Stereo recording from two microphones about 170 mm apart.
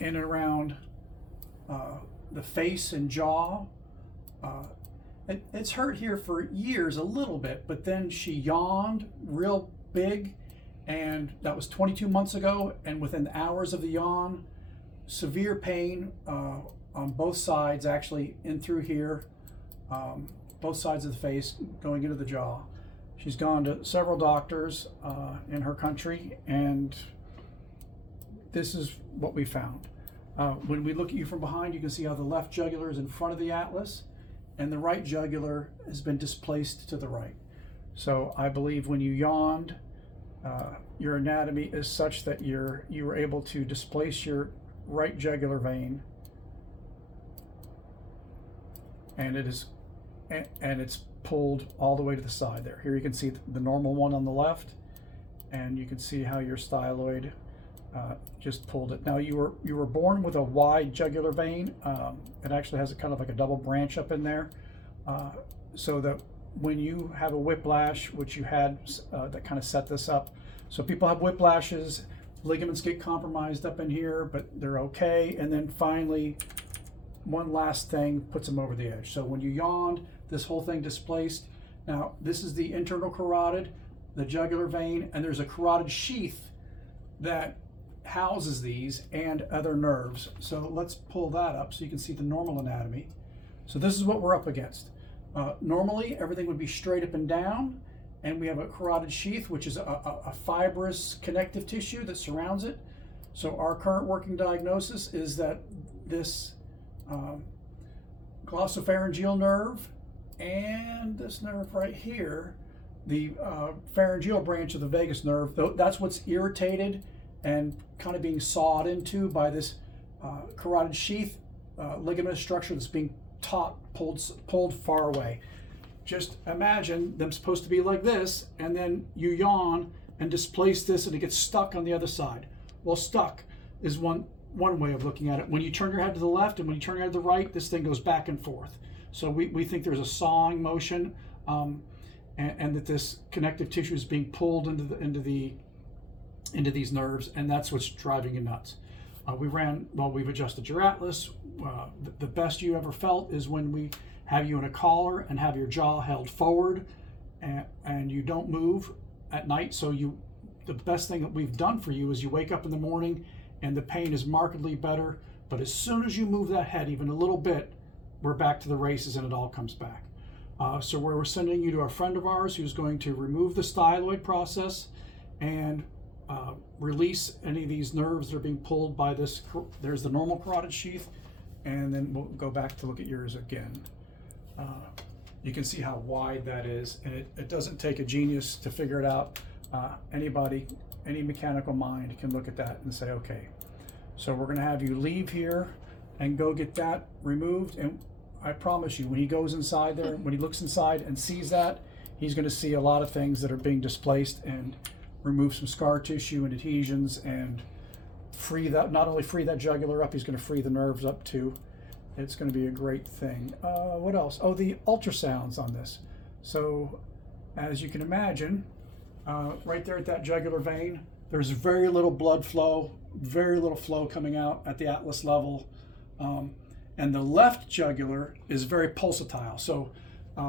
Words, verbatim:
in and around uh, the face and jaw. Uh, it, it's hurt here for years a little bit, but then she yawned real big, and that was twenty-two months ago, and within hours of the yawn, severe pain uh, on both sides, actually in through here, um, both sides of the face going into the jaw. She's gone to several doctors uh, in her country, and this is what we found. Uh, when we look at you from behind, you can see how the left jugular is in front of the atlas, and the right jugular has been displaced to the right. So I believe when you yawned, uh, your anatomy is such that you're you were able to displace your right jugular vein, and it is and, and it's pulled all the way to the side there. Here you can see the normal one on the left, and you can see how your styloid uh, just pulled it. Now you were you were born with a wide jugular vein. Um, it actually has a kind of like a double branch up in there, uh, so that when you have a whiplash, which you had, uh, that kind of set this up. So people have whiplashes, ligaments get compromised up in here, but they're okay. And then finally, one last thing puts them over the edge. So when you yawned, this whole thing displaced. Now, this is the internal carotid, the jugular vein, and there's a carotid sheath that houses these and other nerves. So let's pull that up so you can see the normal anatomy. So this is what we're up against. Uh, normally, everything would be straight up and down, and we have a carotid sheath, which is a, a, a fibrous connective tissue that surrounds it. So our current working diagnosis is that this um, glossopharyngeal nerve and this nerve right here, the uh, pharyngeal branch of the vagus nerve, that's what's irritated and kind of being sawed into by this uh, carotid sheath uh, ligamentous structure that's being taut, pulled, pulled far away. Just imagine them supposed to be like this, and then you yawn and displace this, and it gets stuck on the other side. Well, stuck is one one way of looking at it. When you turn your head to the left and when you turn your head to the right, this thing goes back and forth. So we, we think there's a sawing motion, um, and, and that this connective tissue is being pulled into the into the into these nerves, and that's what's driving you nuts. Uh, we ran, well, we've adjusted your atlas. Uh, the, the best you ever felt is when we have you in a collar and have your jaw held forward, and, and you don't move at night. So you, the best thing that we've done for you is you wake up in the morning and the pain is markedly better. But as soon as you move that head even a little bit, we're back to the races and it all comes back. Uh, so we're sending you to a friend of ours who's going to remove the styloid process and uh, release any of these nerves that are being pulled by this. There's the normal carotid sheath, and then we'll go back to look at yours again. Uh, you can see how wide that is, and it, it doesn't take a genius to figure it out. Uh, anybody, any mechanical mind can look at that and say, okay, so we're going to have you leave here and go get that removed. And I promise you, when he goes inside there, when he looks inside and sees that, he's going to see a lot of things that are being displaced, and remove some scar tissue and adhesions, and free that, not only free that jugular up, he's going to free the nerves up too. It's going to be a great thing. Uh, what else? Oh, the ultrasounds on this. So as you can imagine, uh, right there at that jugular vein, there's very little blood flow, very little flow coming out at the atlas level. Um, and the left jugular is very pulsatile. So uh,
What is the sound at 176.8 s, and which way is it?
A man's voice, 35° left (ahead or behind).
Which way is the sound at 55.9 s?
40° left (ahead or behind).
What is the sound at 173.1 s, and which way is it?
A man's voice, 45° left (ahead or behind).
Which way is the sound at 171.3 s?
35° left (ahead or behind).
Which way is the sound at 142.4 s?
40° left (ahead or behind).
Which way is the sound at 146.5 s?
40° left (ahead or behind).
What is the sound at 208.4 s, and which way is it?
Speech, 55° left (ahead or behind).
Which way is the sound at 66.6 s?
40° left (ahead or behind).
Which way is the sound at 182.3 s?
50° left (ahead or behind).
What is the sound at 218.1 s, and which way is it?
Speech, 50° left (ahead or behind).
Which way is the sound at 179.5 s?
35° left (ahead or behind).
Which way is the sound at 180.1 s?
50° left (ahead or behind).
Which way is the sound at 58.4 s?
40° left (ahead or behind).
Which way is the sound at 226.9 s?
50° left (ahead or behind).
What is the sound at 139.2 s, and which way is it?
A man's voice, 40° left (ahead or behind).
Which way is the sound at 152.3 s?
40° left (ahead or behind).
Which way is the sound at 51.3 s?
45° left (ahead or behind).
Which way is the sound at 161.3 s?
40° left (ahead or behind).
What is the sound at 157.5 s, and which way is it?
A man's voice, 40° left (ahead or behind).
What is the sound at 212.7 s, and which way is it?
Speech, 50° left (ahead or behind).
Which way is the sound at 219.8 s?
55° left (ahead or behind).